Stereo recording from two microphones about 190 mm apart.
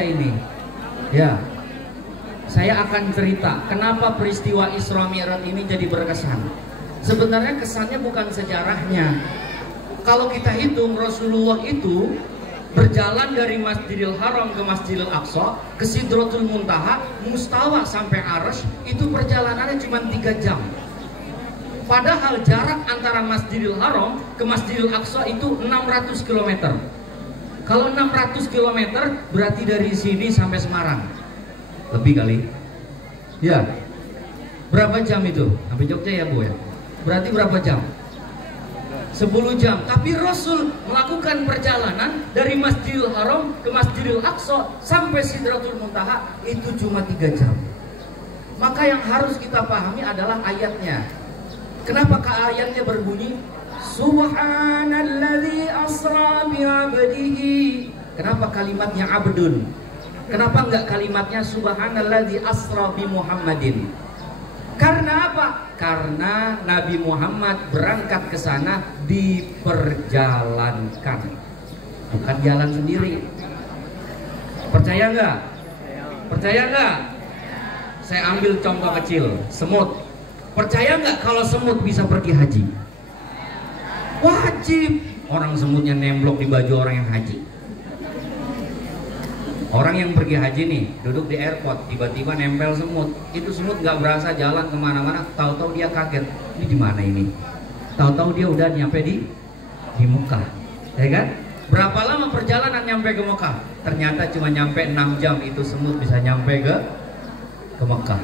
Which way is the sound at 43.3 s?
55° right (ahead or behind).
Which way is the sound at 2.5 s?
60° right (ahead or behind).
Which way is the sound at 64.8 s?
60° right (ahead or behind).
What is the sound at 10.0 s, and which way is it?
A man's voice, 55° right (ahead or behind).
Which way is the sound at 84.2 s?
60° right (ahead or behind).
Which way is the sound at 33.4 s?
55° right (ahead or behind).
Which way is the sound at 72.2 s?
60° right (ahead or behind).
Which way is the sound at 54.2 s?
60° right (ahead or behind).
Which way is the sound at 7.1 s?
60° right (ahead or behind).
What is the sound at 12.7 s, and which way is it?
A man's voice, 55° right (ahead or behind).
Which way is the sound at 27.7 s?
55° right (ahead or behind).